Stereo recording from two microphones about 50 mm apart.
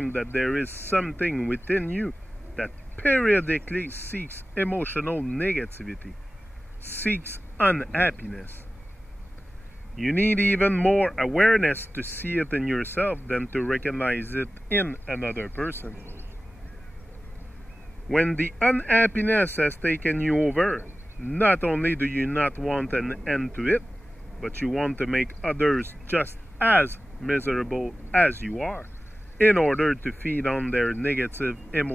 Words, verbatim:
that there is something within you that periodically seeks emotional negativity, seeks unhappiness. You need even more awareness to see it in yourself than to recognize it in another person. When the unhappiness has taken you over, not only do you not want an end to it, but you want to make others just as miserable as you are in order to feed on their negative emotions.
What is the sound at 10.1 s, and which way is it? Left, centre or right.
Speech, left.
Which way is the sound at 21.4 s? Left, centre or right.
Left.